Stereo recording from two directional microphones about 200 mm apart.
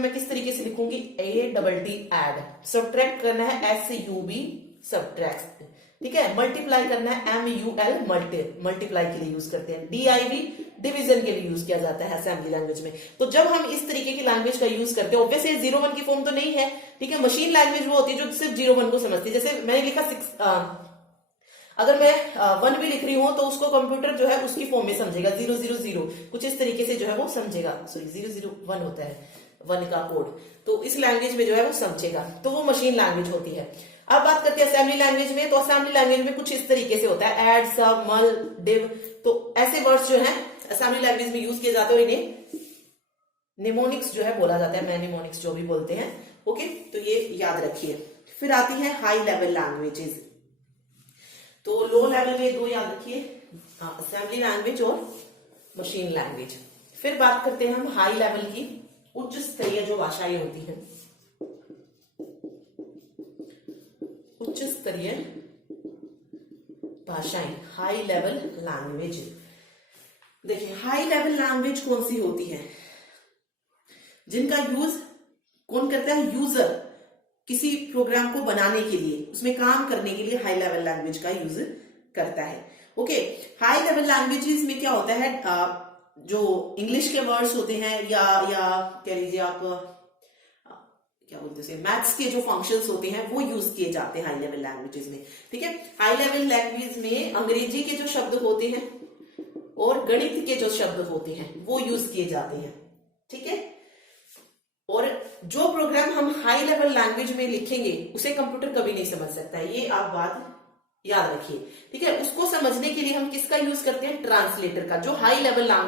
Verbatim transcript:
मैं किस तरीके से लिखूंगी, A double T add, subtract करना है एस यू बी सब्ट्रैक्ट, ठीक है, मल्टीप्लाई करना है M U L multi, multiply के लिए यूज करते हैं, डी आई वी डिवीजन के लिए यूज किया जाता है असेंबली लैंग्वेज में। तो जब हम इस तरीके की लैंग्वेज का यूज करते हैं, ऑब्वियसली जीरो वन की फॉर्म तो नहीं है, ठीक है, मशीन लैंग्वेज वो होती है जो सिर्फ जीरो वन को समझती है। जैसे मैंने लिखा सिक्स, आ, अगर मैं वन भी लिख रही हूं तो उसको कंप्यूटर जो है उसकी फॉर्म में समझेगा, जीरो जीरो जीरो कुछ इस तरीके से जो है वो समझेगा, सॉरी जीरो जीरो वन होता है वन का कोड, तो इस लैंग्वेज में जो है वो समझेगा, तो वो मशीन लैंग्वेज होती है। अब बात करते हैं असेंबली लैंग्वेज में, तो असेंबली लैंग्वेज में कुछ इस तरीके से होता है, एड, सब, मल, डिव, तो ऐसे वर्ड्स जो हैं असेंबली लैंग्वेज में यूज किए जाते हैं और इन्हें निमोनिक्स जो है बोला जाता है, मैनिमोनिक्स जो भी बोलते हैं, ओके, तो ये याद रखिए। फिर आती है हाई लेवल लैंग्वेजेस, तो लो लेवल में दो याद रखिए, असेंबली लैंग्वेज और मशीन लैंग्वेज। फिर बात करते हैं हम हाई लेवल की, उच्च स्तरीय जो भाषाएं होती हैं, उच्च स्तरीय भाषाएं, हाई लेवल लैंग्वेज। देखिए हाई लेवल लैंग्वेज कौन सी होती है, जिनका यूज कौन करता है, यूजर किसी प्रोग्राम को बनाने के लिए, उसमें काम करने के लिए हाई लेवल लैंग्वेज का यूज करता है, ओके। हाई लेवल लैंग्वेजेस में क्या होता है, आ, जो इंग्लिश के वर्ड्स होते हैं या या कह लीजिए आप क्या बोलते हैं, मैथ्स के जो फंक्शंस होते हैं वो यूज किए जाते हैं हाई लेवल लैंग्वेजेस में, ठीक है। हाई लेवल लैंग्वेज में अंग्रेजी के जो शब्द होते हैं और गणित के जो शब्द होते हैं वो यूज किए जाते हैं, ठीक है। और जो प्रोग्राम हम हाई लेवल लैंग्वेज में लिखेंगे उसे कंप्यूटर कभी नहीं समझ सकता है, ये आप बात याद रखिए, ठीक है। उसको समझने के लिए हम किसका यूज करते हैं, ट्रांसलेटर का, जो हाई लेवल लैंग्वेज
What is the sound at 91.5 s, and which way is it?
A woman's voice, 45° left (ahead or behind).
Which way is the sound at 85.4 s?
40° left (ahead or behind).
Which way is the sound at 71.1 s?
45° left (ahead or behind).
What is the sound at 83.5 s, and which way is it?
A woman's voice, 45° left (ahead or behind).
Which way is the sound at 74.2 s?
45° left (ahead or behind).